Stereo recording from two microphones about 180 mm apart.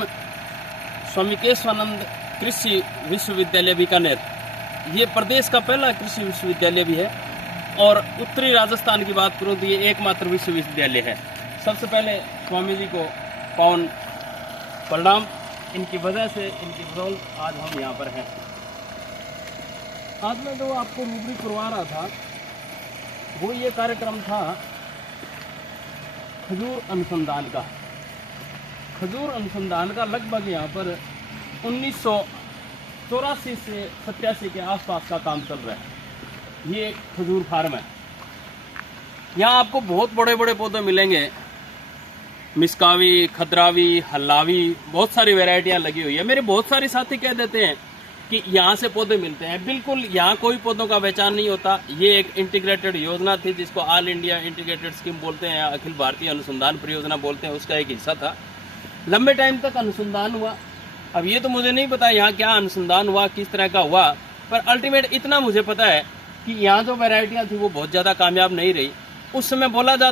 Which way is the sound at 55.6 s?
15° left (ahead or behind).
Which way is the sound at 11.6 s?
40° left (ahead or behind).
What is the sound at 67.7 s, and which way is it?
Speech, 20° left (ahead or behind).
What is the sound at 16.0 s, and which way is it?
Speech, 5° right (ahead or behind).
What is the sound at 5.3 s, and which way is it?
Speech, 30° left (ahead or behind).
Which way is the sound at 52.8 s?
15° left (ahead or behind).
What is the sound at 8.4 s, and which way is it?
Speech, 35° left (ahead or behind).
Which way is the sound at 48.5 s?
15° left (ahead or behind).